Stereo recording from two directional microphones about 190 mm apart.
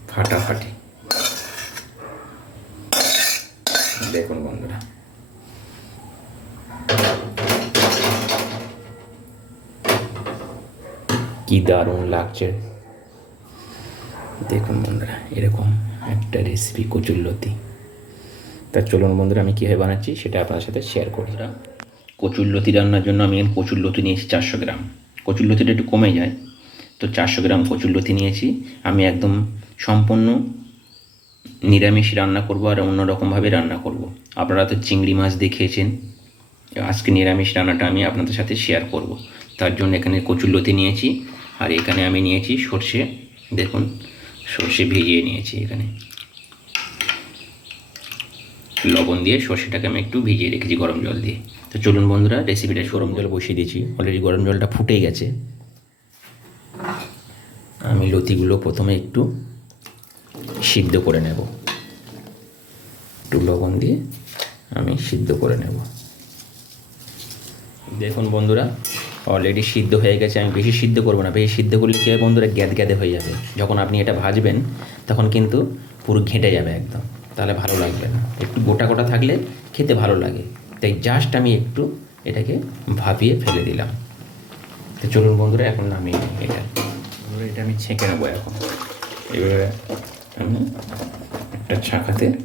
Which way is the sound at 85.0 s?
45° left (ahead or behind).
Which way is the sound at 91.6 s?
50° right (ahead or behind).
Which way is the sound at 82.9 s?
45° left (ahead or behind).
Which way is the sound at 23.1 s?
5° right (ahead or behind).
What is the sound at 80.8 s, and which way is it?
Speech, 50° left (ahead or behind).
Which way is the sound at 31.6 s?
5° right (ahead or behind).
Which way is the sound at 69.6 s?
50° left (ahead or behind).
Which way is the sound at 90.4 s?
45° right (ahead or behind).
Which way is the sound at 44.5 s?
5° right (ahead or behind).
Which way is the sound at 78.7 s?
50° left (ahead or behind).